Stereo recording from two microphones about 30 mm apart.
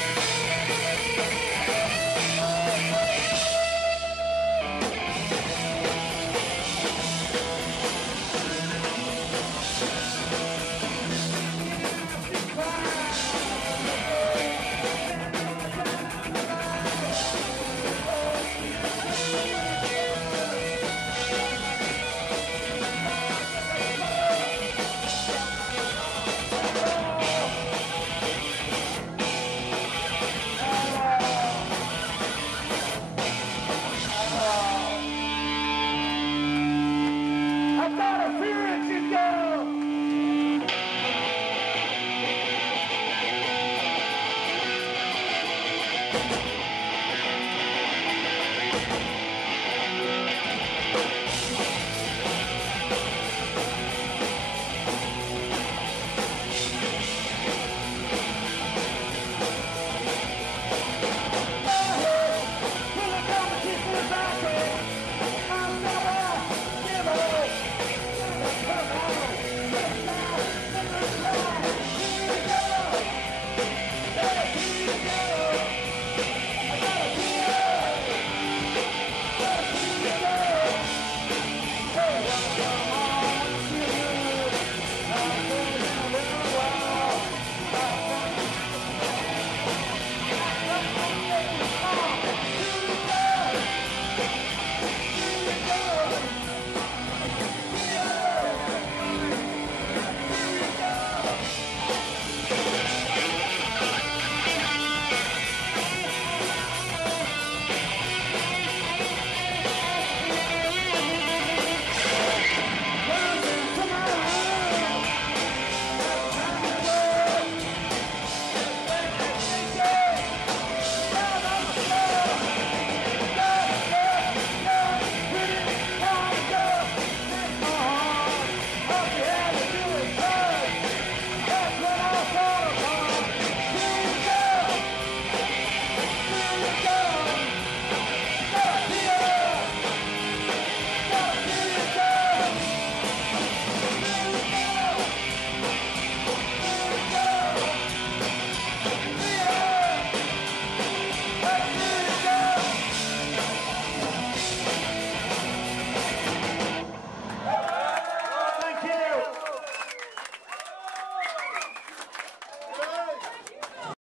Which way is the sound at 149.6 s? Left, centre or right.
Left.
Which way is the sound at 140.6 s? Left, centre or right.
Centre.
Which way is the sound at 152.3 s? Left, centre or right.
Left.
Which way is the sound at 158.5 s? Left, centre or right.
Left.